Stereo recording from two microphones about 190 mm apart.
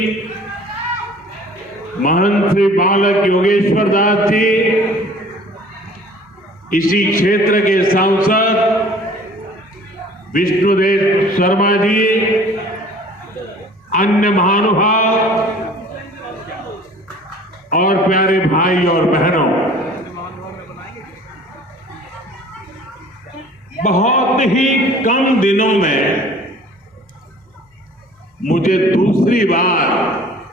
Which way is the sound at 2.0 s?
45° left (ahead or behind).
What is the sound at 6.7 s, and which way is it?
A man's voice, 50° left (ahead or behind).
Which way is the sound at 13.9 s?
45° left (ahead or behind).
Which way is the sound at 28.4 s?
50° left (ahead or behind).